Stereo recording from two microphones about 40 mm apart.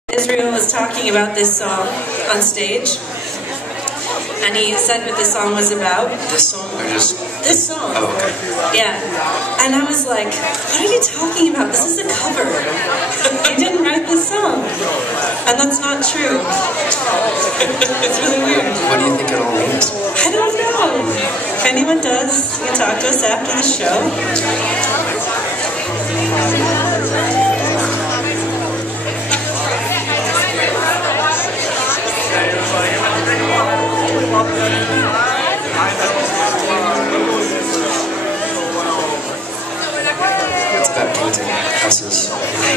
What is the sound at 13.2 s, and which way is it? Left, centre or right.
A woman's voice, left.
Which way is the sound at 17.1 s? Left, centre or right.
Left.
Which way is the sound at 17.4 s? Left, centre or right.
Left.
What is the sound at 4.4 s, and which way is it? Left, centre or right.
A woman's voice, left.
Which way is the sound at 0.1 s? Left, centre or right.
Left.